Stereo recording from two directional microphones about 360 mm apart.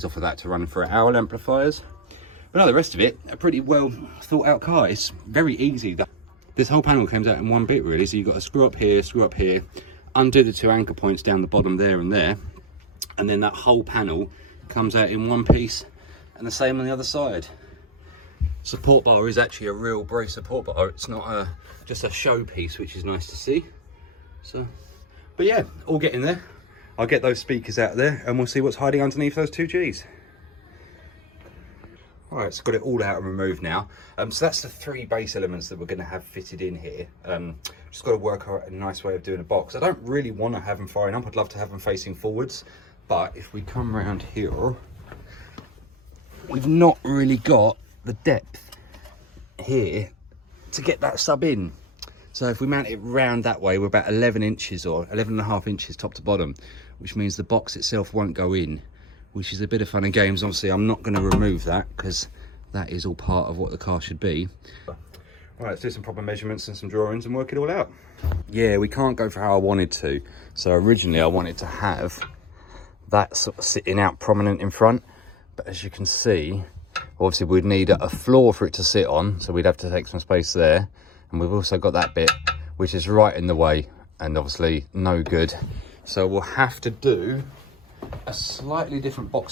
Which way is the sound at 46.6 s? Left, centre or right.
Centre.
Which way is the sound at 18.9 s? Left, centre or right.
Right.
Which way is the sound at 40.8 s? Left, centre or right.
Centre.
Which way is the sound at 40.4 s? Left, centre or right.
Right.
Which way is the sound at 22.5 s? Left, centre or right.
Right.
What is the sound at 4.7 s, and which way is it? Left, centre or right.
Speech, right.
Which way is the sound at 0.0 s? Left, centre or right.
Centre.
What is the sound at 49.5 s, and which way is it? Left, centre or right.
Speech, centre.